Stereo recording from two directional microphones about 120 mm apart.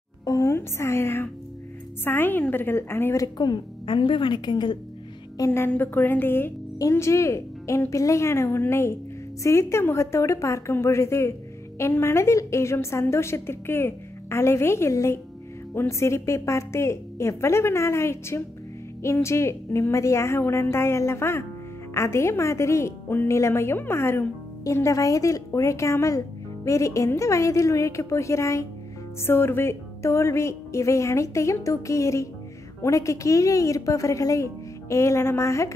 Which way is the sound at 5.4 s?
20° left (ahead or behind).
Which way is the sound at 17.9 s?
20° left (ahead or behind).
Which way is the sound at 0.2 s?
25° left (ahead or behind).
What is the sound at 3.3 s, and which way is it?
A woman's voice, 35° left (ahead or behind).